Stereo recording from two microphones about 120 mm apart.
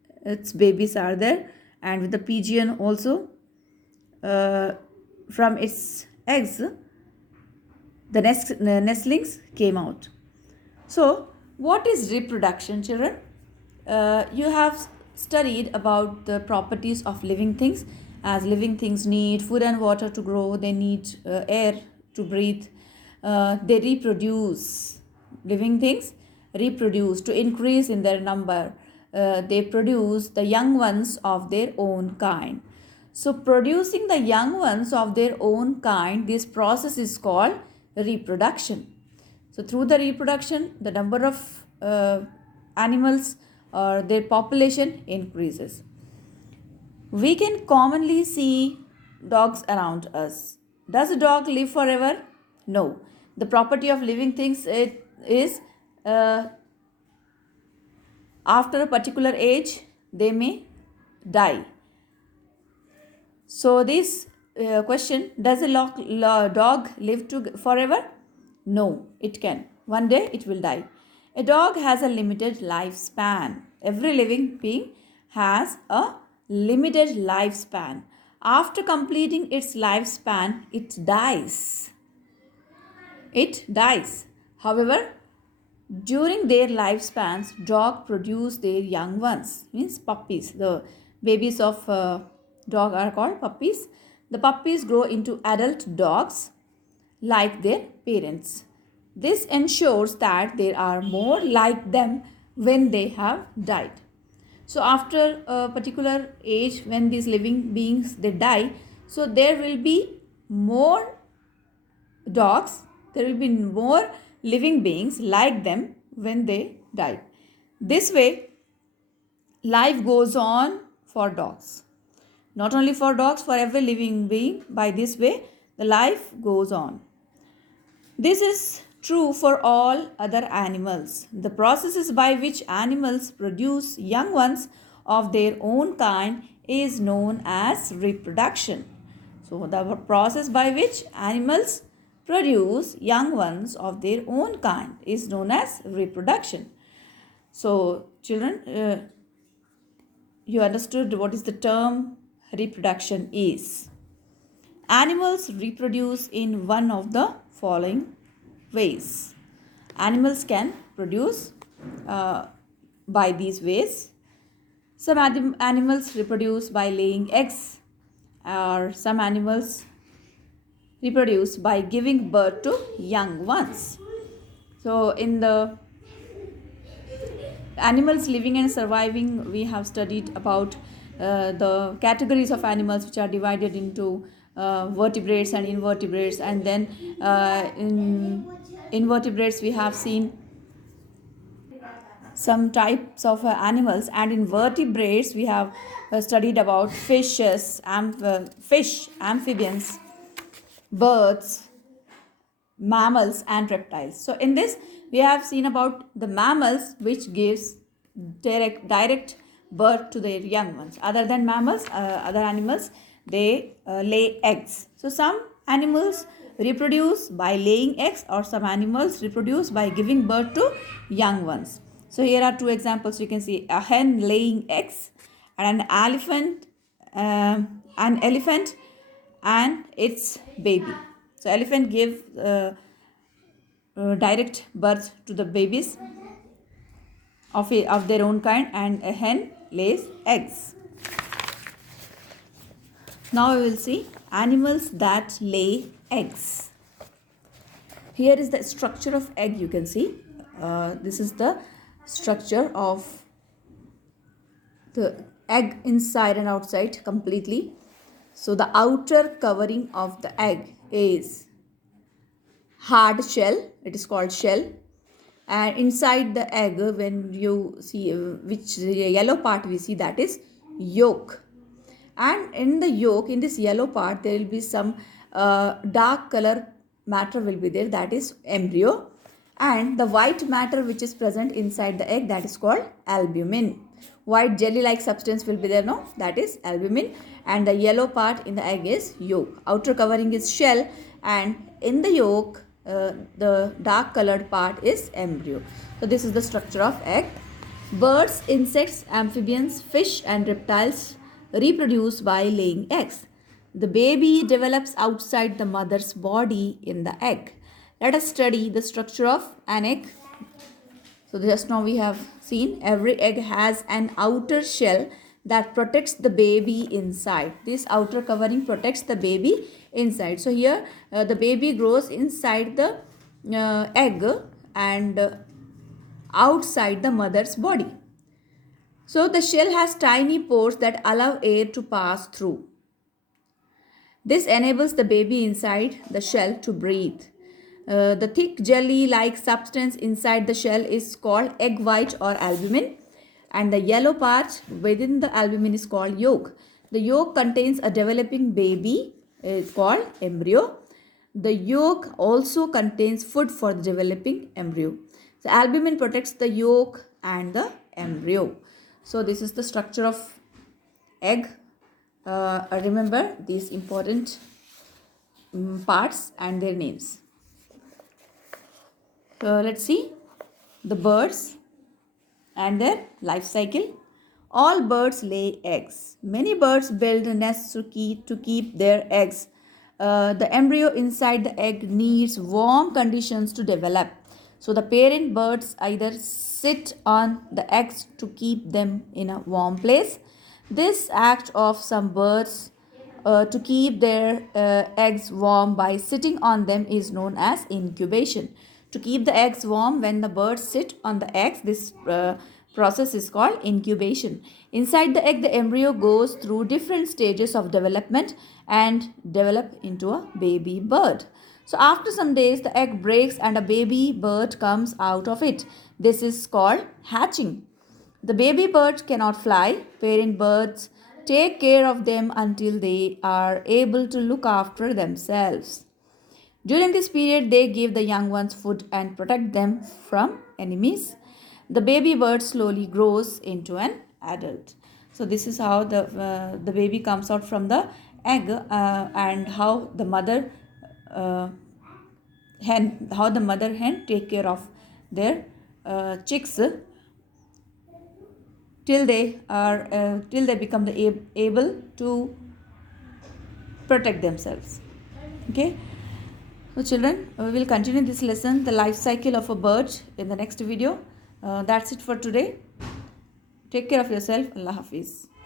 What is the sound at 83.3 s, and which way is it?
A woman's voice, 50° left (ahead or behind).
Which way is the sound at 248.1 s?
50° left (ahead or behind).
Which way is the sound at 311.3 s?
40° left (ahead or behind).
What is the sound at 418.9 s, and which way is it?
A woman's voice, 40° left (ahead or behind).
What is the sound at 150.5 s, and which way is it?
Speech, 50° left (ahead or behind).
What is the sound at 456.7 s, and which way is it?
A woman's voice, 45° left (ahead or behind).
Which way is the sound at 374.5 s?
30° left (ahead or behind).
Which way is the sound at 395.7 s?
40° left (ahead or behind).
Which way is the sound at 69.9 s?
40° left (ahead or behind).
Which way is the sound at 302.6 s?
50° left (ahead or behind).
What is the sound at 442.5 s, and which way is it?
A woman's voice, 50° left (ahead or behind).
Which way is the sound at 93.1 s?
40° left (ahead or behind).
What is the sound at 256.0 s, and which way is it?
A woman's voice, 30° left (ahead or behind).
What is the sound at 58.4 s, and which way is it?
A man's voice, 45° left (ahead or behind).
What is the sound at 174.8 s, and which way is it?
A woman's voice, 45° left (ahead or behind).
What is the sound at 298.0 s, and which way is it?
A woman's voice, 45° left (ahead or behind).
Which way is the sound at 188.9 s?
45° left (ahead or behind).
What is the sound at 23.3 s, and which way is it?
A woman's voice, 45° left (ahead or behind).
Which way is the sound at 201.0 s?
55° left (ahead or behind).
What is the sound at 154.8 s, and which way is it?
A woman's voice, 60° left (ahead or behind).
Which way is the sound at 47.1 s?
40° left (ahead or behind).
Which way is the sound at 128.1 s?
60° left (ahead or behind).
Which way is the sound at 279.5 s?
30° left (ahead or behind).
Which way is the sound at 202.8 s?
60° left (ahead or behind).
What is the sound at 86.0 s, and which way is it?
A woman's voice, 35° left (ahead or behind).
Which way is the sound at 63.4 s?
40° left (ahead or behind).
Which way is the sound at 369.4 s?
45° left (ahead or behind).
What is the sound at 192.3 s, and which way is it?
A woman's voice, 50° left (ahead or behind).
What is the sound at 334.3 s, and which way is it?
A woman's voice, 40° left (ahead or behind).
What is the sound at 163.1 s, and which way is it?
A woman's voice, 45° left (ahead or behind).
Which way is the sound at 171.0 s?
45° left (ahead or behind).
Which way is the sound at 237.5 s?
45° left (ahead or behind).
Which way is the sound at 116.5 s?
45° left (ahead or behind).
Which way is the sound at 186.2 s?
45° left (ahead or behind).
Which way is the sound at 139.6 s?
55° left (ahead or behind).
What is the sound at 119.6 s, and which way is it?
A woman's voice, 50° left (ahead or behind).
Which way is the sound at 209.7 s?
50° left (ahead or behind).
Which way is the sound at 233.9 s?
45° left (ahead or behind).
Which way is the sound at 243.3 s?
50° left (ahead or behind).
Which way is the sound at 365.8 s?
35° left (ahead or behind).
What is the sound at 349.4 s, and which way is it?
Speech, 35° left (ahead or behind).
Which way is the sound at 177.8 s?
45° left (ahead or behind).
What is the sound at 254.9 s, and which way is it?
A woman's voice, 30° left (ahead or behind).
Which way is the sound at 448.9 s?
40° left (ahead or behind).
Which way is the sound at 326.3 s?
40° left (ahead or behind).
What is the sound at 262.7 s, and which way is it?
A woman's voice, 30° left (ahead or behind).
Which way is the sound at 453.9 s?
45° left (ahead or behind).